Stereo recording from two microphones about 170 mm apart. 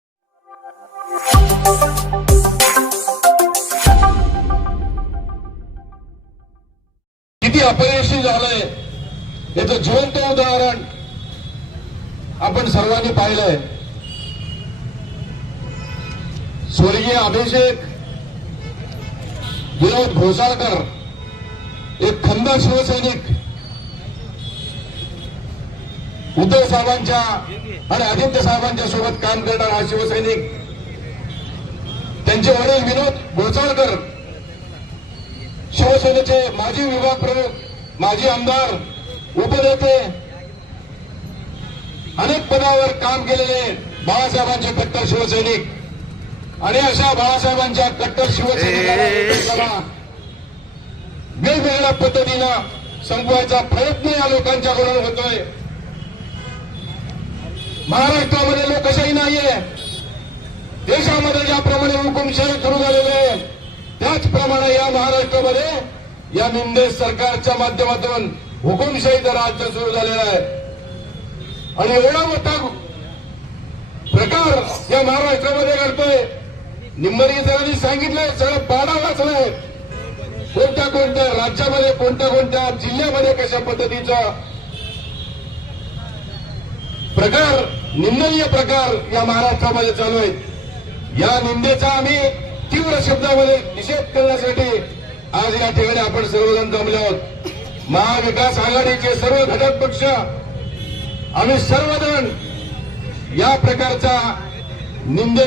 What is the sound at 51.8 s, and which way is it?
A man's voice, 30° left (ahead or behind).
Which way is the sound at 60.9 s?
25° left (ahead or behind).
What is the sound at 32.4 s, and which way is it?
Speech, 35° left (ahead or behind).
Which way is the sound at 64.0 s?
25° left (ahead or behind).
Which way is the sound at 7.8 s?
35° left (ahead or behind).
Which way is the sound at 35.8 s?
35° left (ahead or behind).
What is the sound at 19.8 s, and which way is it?
A man's voice, 30° left (ahead or behind).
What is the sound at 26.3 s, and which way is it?
A man's voice, 30° left (ahead or behind).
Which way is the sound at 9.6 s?
35° left (ahead or behind).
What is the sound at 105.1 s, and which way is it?
A man's voice, 30° left (ahead or behind).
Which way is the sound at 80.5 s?
30° left (ahead or behind).